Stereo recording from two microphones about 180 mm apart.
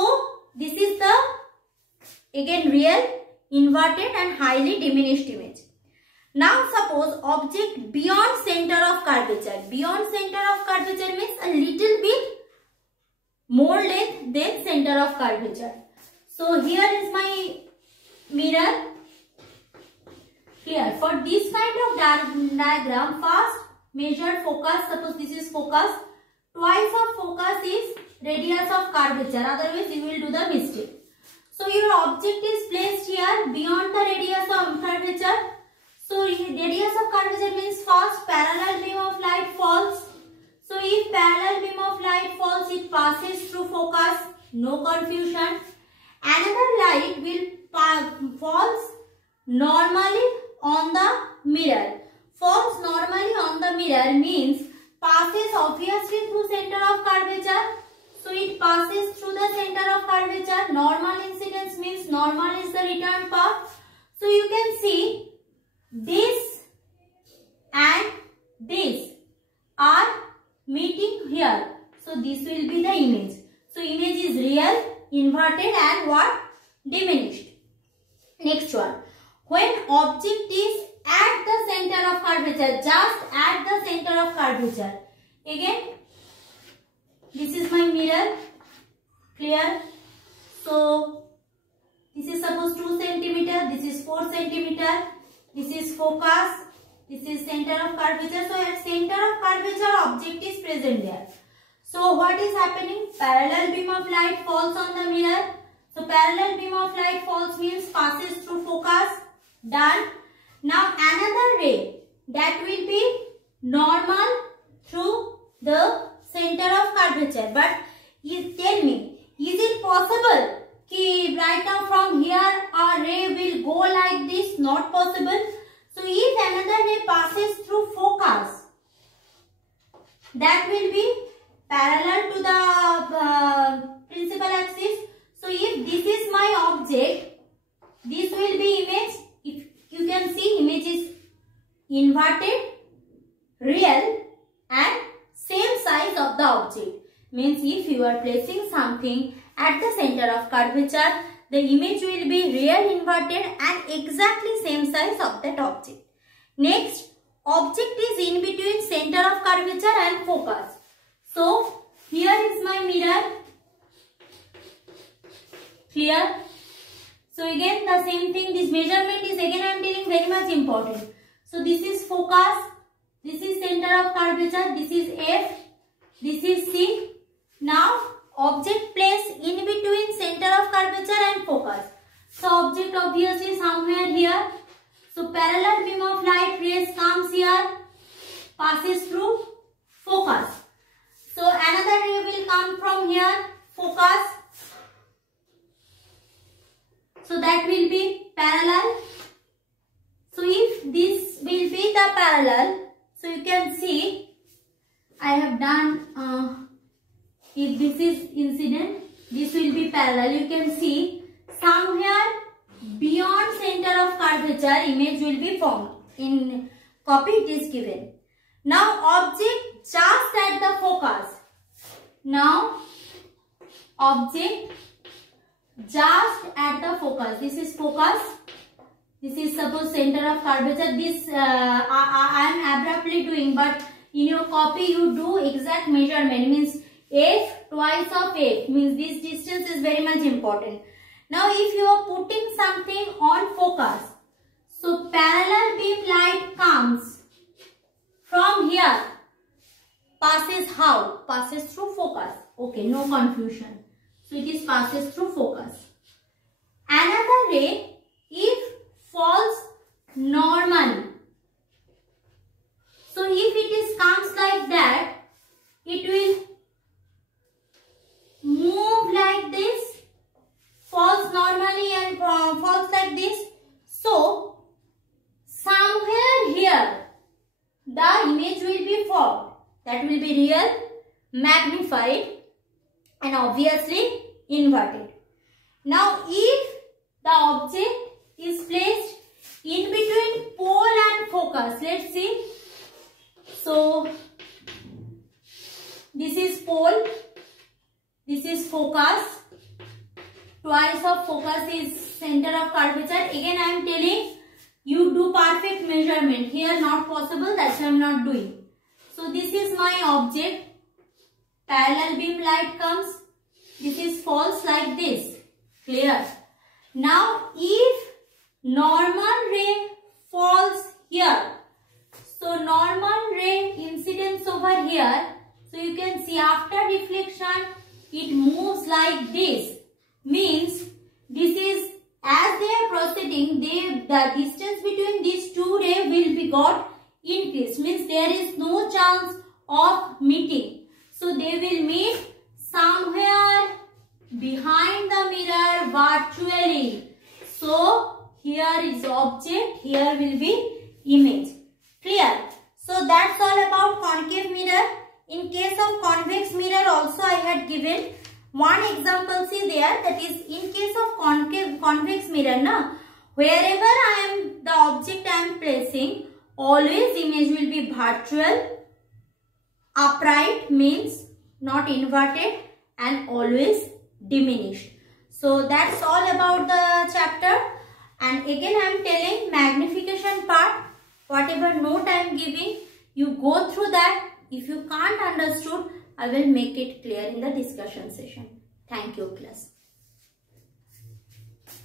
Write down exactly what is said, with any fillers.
So this is the again real, inverted and highly diminished image. Now suppose object beyond center of curvature. Beyond center of curvature means a little bit more length than center of curvature. So here is my mirror. Here for this kind of diagram, first measure focus. Suppose this is focus. Twice of focus is radius of curvature. Otherwise you will do the mistake. So your object is placed here beyond the radius of curvature. So radius of curvature means first parallel beam of light falls. So if parallel beam of light falls, it passes through focus. No confusion. Another light will falls normally on the mirror. Falls normally on the mirror means passes obviously through center of curvature. So it passes through the center of curvature. Normal incidence means normal is the return path. So you can see this and this are meeting here. So this will be the image. So image is real, inverted and what? Diminished. Next one. When object is at the center of curvature, just at the center of curvature. Again, this is my mirror. Clear? So this is suppose two centimeter. This is four centimeter. This is focus. This is center of curvature. So at center of curvature, object is present there. So what is happening? Parallel beam of light falls on the mirror. So parallel beam of light falls means passes through focus. Done. Now another ray that will be normal through the center of curvature. But is, tell me, is it possible कि right now from here a ray will go like this? Not possible. So if another ray passes through focus, that will be parallel to the uh, principal axis. So if this is my object, this will be image. If you can see, image is inverted, real and same size of the object. Means if you are placing something at the center of curvature, the image will be real, inverted and exactly same size of that object. Next, object is in between center of curvature and focus. So here is my mirror. Clear? So again the same thing, this measurement is again I am telling very much important. So this is focus, this is center of curvature, this is F, this is C. Now object placed in between center of curvature and focus. So object obviously somewhere here. So parallel beam of light rays comes here, passes through focus. So another ray will come from here, focus. So that will be parallel. So if this will be the parallel, so you can see I have done, uh, if this is incident, this will be parallel. You can see somewhere beyond center of curvature image will be formed. In copy it is given. Now object just at the focus. Now object just at the focus. This is focus. This is suppose center of curvature. This uh, I, I am abruptly doing, but in your copy you do exact measurement. Means f twice of f. Means this distance is very much important. Now if you are putting something on focus, so parallel beam light comes from here. Passes how? Passes through focus. Okay, no confusion. So it is passes through focus. Another ray, if falls normal. So if it is comes like that, it will move like this, falls normally and uh, falls like this. So somewhere here the image will be formed. That will be real, magnified and obviously inverted. Now if the object is placed in between pole and focus, let's see. So this is pole, this is focus, twice of focus is center of curvature. Again I am telling you do perfect measurement. Here not possible, that's why I am not doing. So this is my object, parallel beam light comes, this is false like this, clear. Now if normal ray falls here, so normal ray incidence over here, so you can see after reflection it moves like this, means this is as they are proceeding, they the distance between these two rays will be got increased, means there is no chance of meeting. So they will meet somewhere behind the mirror virtually. So here is object, here will be image. Clear? So that's all about concave mirror. In case of convex mirror also I had given one example, see there, that is in case of concave convex mirror, na, wherever I am the object I am placing, always image will be virtual, upright means not inverted, and always diminished. So that's all about the chapter. And again I am telling magnification part, whatever note I am giving, you go through that. If you can't understood, I will make it clear in the discussion session. Thank you, class.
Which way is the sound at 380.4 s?
10° right (ahead or behind).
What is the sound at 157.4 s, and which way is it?
A woman's voice, centre (ahead or behind).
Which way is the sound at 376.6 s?
20° left (ahead or behind).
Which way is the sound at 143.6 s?
20° left (ahead or behind).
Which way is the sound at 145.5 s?
25° left (ahead or behind).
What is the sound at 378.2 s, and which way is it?
A woman's voice, 10° left (ahead or behind).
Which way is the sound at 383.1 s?
10° right (ahead or behind).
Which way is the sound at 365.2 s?
5° left (ahead or behind).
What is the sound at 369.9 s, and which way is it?
A woman's voice, 5° left (ahead or behind).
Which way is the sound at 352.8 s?
5° left (ahead or behind).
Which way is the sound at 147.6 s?
20° left (ahead or behind).